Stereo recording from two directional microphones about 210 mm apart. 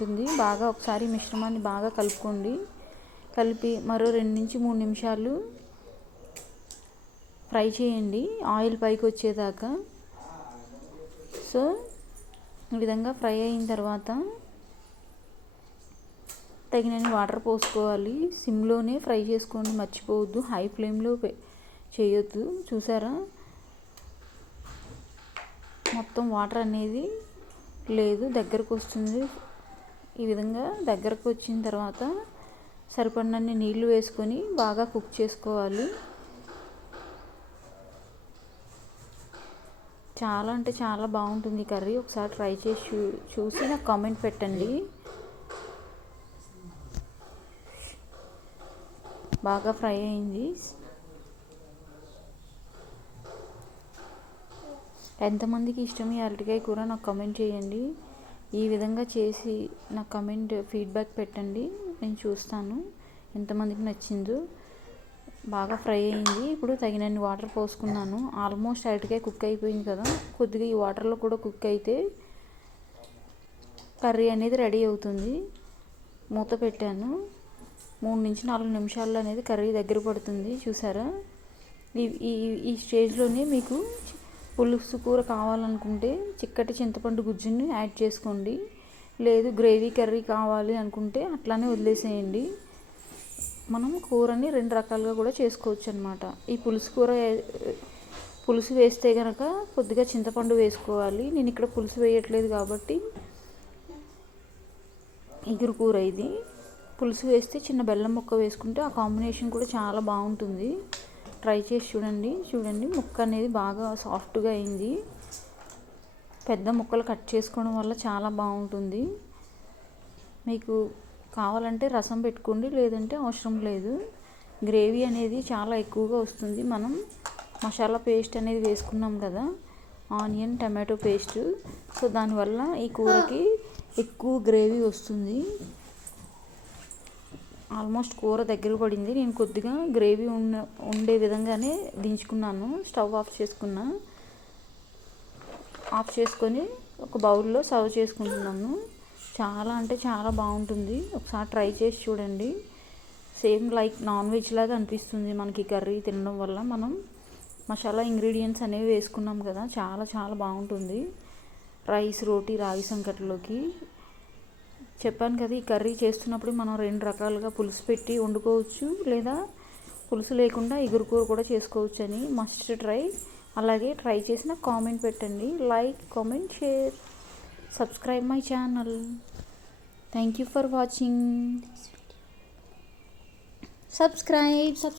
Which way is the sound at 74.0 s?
5° left (ahead or behind).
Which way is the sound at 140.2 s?
5° left (ahead or behind).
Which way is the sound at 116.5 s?
10° left (ahead or behind).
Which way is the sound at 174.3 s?
10° left (ahead or behind).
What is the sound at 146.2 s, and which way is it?
Speech, 10° left (ahead or behind).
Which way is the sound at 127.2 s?
15° right (ahead or behind).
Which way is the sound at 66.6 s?
5° left (ahead or behind).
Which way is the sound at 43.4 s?
10° left (ahead or behind).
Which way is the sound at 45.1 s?
20° right (ahead or behind).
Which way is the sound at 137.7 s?
Centre (ahead or behind).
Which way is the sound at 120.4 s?
5° left (ahead or behind).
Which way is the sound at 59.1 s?
5° right (ahead or behind).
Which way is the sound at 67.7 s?
5° right (ahead or behind).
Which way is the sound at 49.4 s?
10° left (ahead or behind).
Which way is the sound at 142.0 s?
10° right (ahead or behind).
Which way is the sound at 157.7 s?
10° right (ahead or behind).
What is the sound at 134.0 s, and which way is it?
Speech, 15° left (ahead or behind).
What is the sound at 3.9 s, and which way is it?
A woman's voice, centre (ahead or behind).